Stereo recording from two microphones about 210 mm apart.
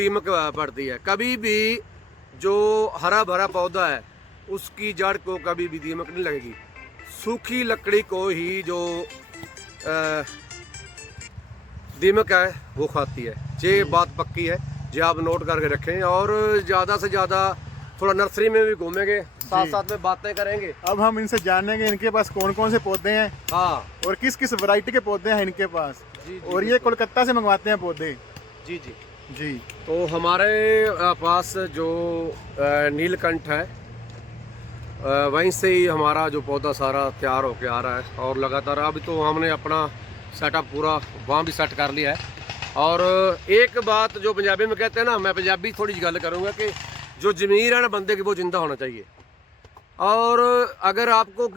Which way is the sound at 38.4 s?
15° right (ahead or behind).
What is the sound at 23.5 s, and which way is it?
Speech, centre (ahead or behind).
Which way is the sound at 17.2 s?
15° right (ahead or behind).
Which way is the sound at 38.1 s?
5° left (ahead or behind).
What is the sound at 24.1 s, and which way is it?
Speech, 15° left (ahead or behind).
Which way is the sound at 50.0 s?
15° right (ahead or behind).